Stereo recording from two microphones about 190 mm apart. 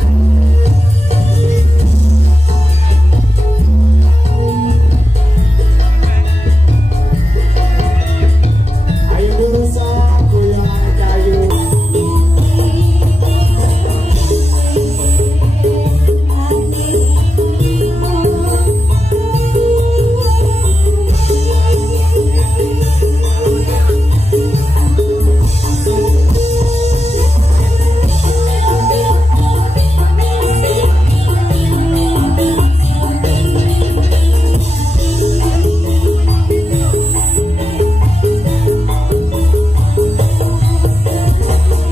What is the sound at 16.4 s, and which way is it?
Music, 35° right (ahead or behind).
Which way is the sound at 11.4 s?
35° right (ahead or behind).